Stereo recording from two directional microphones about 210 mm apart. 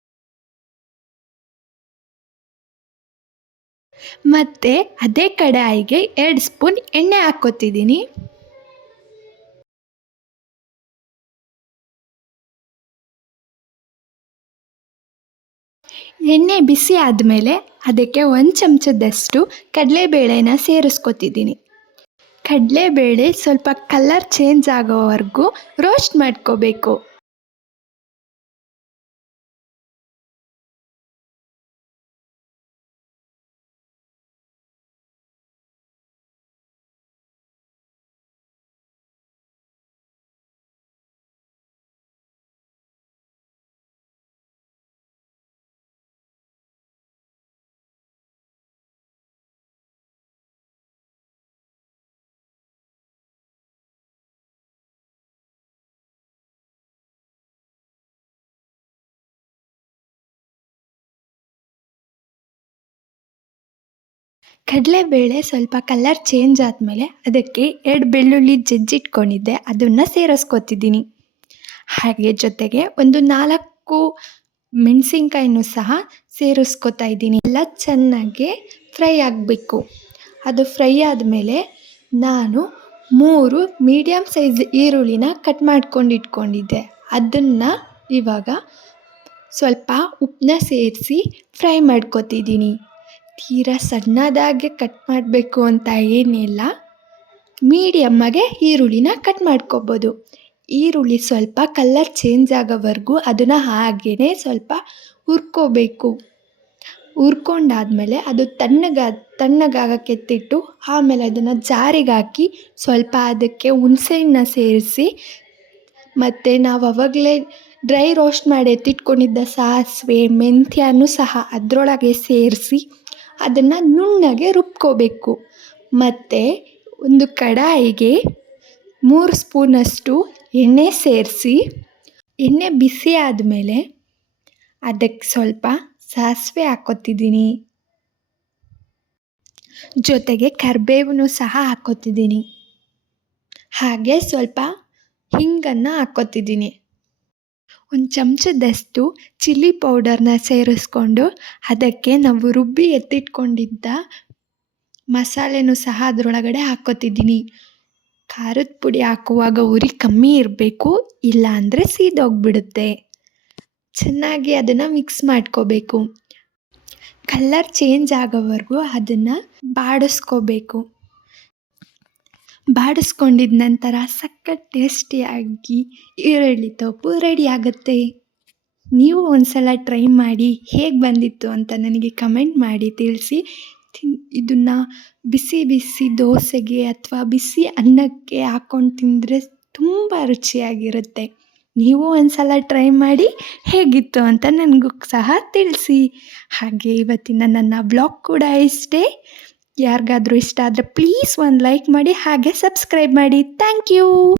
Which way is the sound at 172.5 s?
45° right (ahead or behind).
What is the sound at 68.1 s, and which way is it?
A woman's voice, 45° right (ahead or behind).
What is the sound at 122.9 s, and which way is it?
A woman's voice, 30° right (ahead or behind).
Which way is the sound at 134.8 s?
35° right (ahead or behind).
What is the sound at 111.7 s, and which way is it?
A woman's voice, 40° right (ahead or behind).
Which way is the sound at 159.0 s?
40° right (ahead or behind).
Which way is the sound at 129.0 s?
35° right (ahead or behind).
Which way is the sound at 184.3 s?
35° right (ahead or behind).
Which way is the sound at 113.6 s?
35° right (ahead or behind).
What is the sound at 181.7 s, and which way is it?
Speech, 35° right (ahead or behind).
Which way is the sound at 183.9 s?
30° right (ahead or behind).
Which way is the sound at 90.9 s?
35° right (ahead or behind).